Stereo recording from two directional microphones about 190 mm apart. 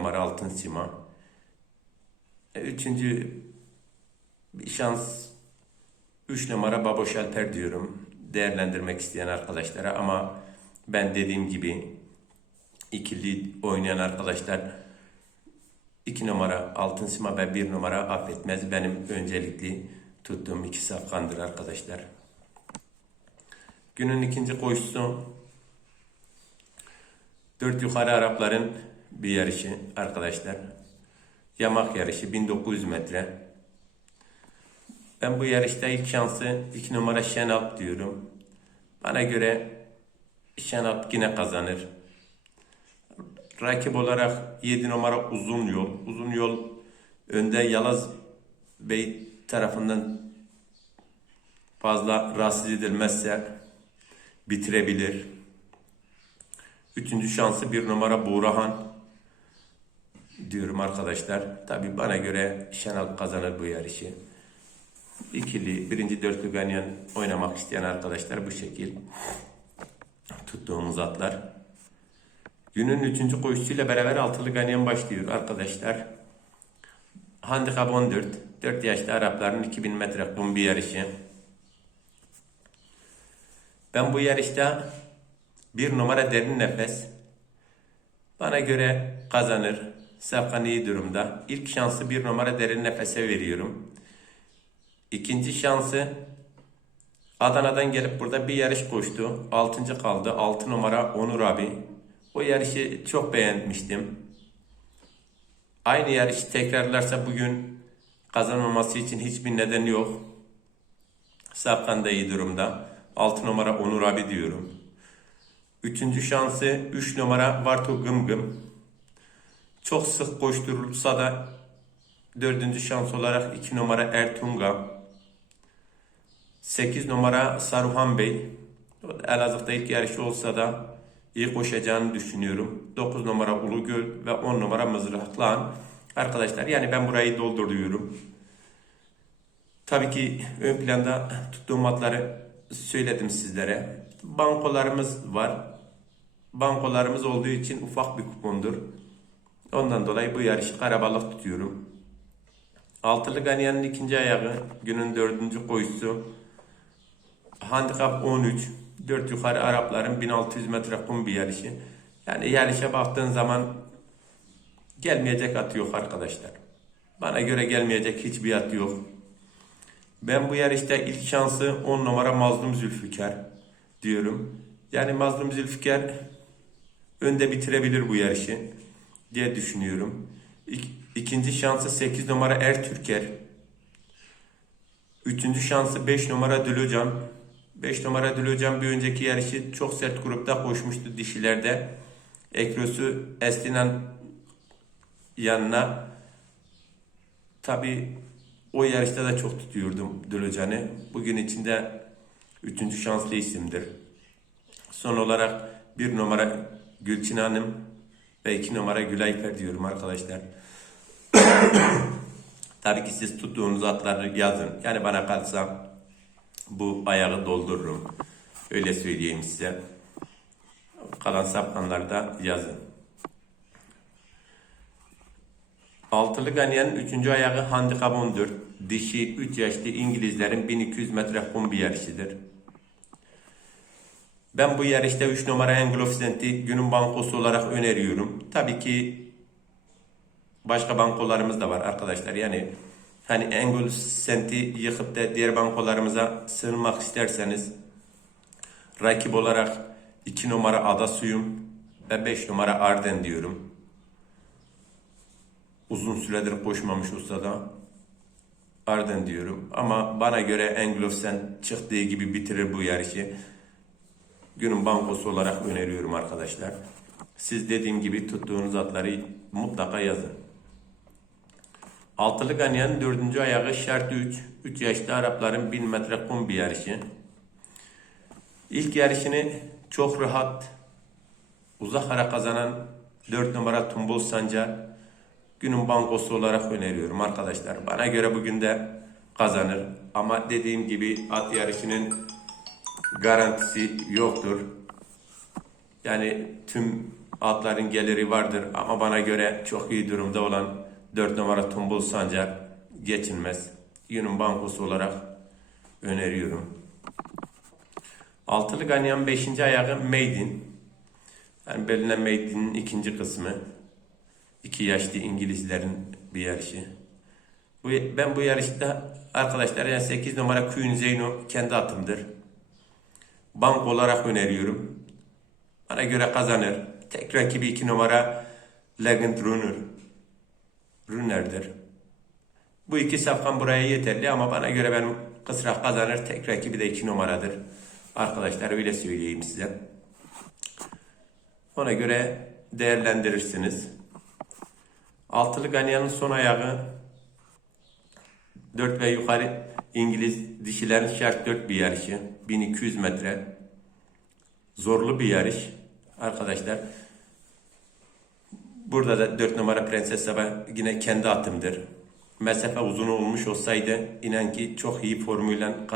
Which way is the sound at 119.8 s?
Centre (ahead or behind).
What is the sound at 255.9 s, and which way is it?
A man's voice, centre (ahead or behind).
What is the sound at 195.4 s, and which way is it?
A man's voice, centre (ahead or behind).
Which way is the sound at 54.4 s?
5° left (ahead or behind).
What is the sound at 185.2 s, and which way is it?
A man's voice, 5° left (ahead or behind).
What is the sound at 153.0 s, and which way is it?
A man's voice, 5° left (ahead or behind).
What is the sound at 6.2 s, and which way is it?
A man's voice, 5° left (ahead or behind).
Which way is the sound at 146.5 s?
5° left (ahead or behind).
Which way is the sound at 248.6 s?
5° left (ahead or behind).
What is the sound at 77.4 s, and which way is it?
A man's voice, 5° left (ahead or behind).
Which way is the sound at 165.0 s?
5° left (ahead or behind).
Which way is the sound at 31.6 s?
5° left (ahead or behind).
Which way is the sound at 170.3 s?
5° left (ahead or behind).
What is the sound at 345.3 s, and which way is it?
A man's voice, 5° left (ahead or behind).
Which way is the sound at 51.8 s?
5° left (ahead or behind).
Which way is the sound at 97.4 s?
5° left (ahead or behind).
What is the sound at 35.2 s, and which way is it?
A man's voice, 5° left (ahead or behind).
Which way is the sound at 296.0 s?
5° left (ahead or behind).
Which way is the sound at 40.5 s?
5° left (ahead or behind).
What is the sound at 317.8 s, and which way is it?
A man's voice, 5° left (ahead or behind).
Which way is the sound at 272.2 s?
5° left (ahead or behind).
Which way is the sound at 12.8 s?
5° left (ahead or behind).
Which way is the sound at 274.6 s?
5° left (ahead or behind).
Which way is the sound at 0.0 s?
5° left (ahead or behind).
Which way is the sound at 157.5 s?
5° left (ahead or behind).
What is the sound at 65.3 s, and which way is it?
A man's voice, 10° left (ahead or behind).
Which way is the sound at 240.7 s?
5° left (ahead or behind).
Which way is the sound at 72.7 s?
5° left (ahead or behind).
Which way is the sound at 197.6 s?
5° left (ahead or behind).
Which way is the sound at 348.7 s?
5° left (ahead or behind).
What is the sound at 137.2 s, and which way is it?
A man's voice, 5° left (ahead or behind).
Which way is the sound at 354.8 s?
5° left (ahead or behind).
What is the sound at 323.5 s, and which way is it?
A man's voice, 5° left (ahead or behind).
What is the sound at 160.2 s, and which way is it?
A man's voice, 5° left (ahead or behind).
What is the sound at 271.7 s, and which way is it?
Typing, 5° left (ahead or behind).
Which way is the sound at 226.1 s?
10° left (ahead or behind).